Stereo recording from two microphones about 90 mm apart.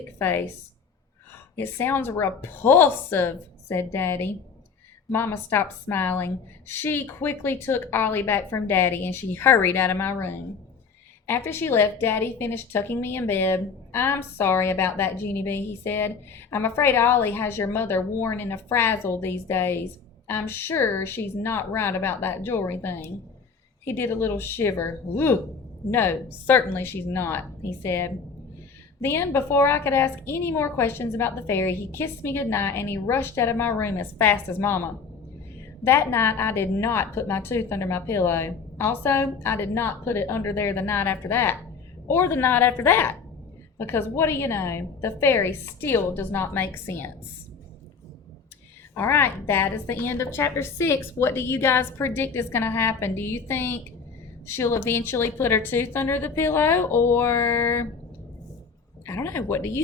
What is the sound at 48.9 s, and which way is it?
A woman's voice, 25° left (ahead or behind).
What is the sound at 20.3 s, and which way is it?
A woman's voice, 25° left (ahead or behind).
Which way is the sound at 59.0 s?
25° left (ahead or behind).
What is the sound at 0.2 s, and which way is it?
A woman's voice, 25° left (ahead or behind).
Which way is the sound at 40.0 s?
30° left (ahead or behind).